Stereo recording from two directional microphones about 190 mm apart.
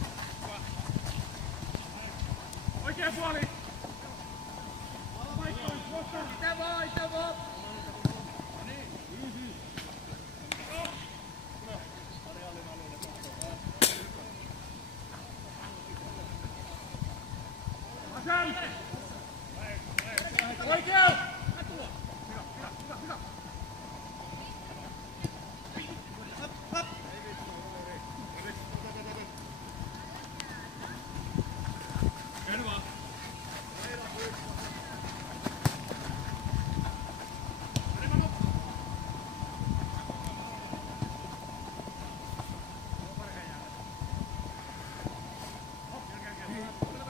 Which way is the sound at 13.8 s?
35° left (ahead or behind).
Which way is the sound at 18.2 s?
15° left (ahead or behind).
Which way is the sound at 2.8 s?
10° left (ahead or behind).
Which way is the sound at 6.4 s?
20° left (ahead or behind).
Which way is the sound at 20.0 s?
45° left (ahead or behind).